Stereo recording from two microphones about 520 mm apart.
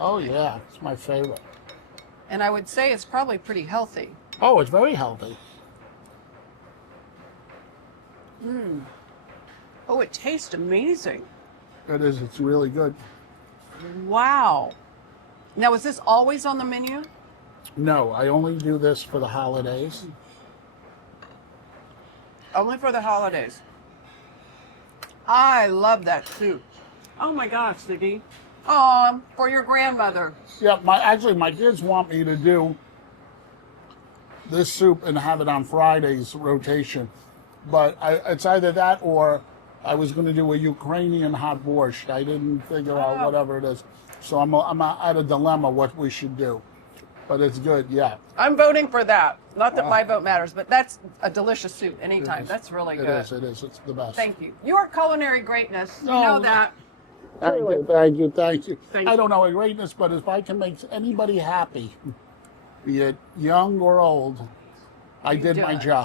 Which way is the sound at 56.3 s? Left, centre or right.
Right.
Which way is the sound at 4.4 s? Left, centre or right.
Left.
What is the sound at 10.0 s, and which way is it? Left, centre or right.
Speech, right.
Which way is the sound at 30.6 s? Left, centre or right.
Left.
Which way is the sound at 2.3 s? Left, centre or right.
Right.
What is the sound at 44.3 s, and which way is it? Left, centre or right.
Speech, left.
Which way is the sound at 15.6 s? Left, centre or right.
Right.